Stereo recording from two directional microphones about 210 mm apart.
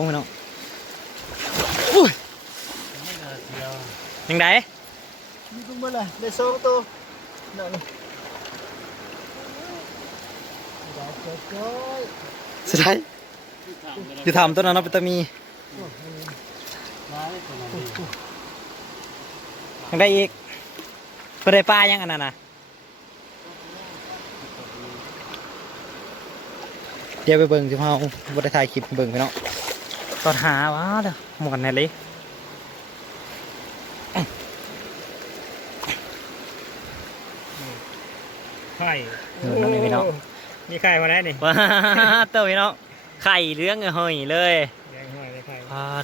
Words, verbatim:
โอ้ยน้องอุ้ยยังไงนี่ตุ้งเมื่อไรได้โซ่ตัวนั่นสุดท้ายจะทำตัวนั้นเอาไปตามียังได้อีกไปได้ปลายังอันนั้นนะเดี๋ยวไปเบิ่งสิพ่อบได้ถ่ายคลิปเบิ่งไปเนาะตอนหาวะเด้อหมดแน่เลยไข่เออน้องนี่พี่น้องมีไข่มาได้นี่ว้าเต้าพี่น้องไข่เลี้ยงเฮ้ยเลยเลี้ยงเฮ้ยเลยไข่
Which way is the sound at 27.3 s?
25° right (ahead or behind).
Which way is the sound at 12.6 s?
Centre (ahead or behind).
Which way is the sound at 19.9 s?
10° left (ahead or behind).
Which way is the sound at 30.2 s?
10° left (ahead or behind).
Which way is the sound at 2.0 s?
25° left (ahead or behind).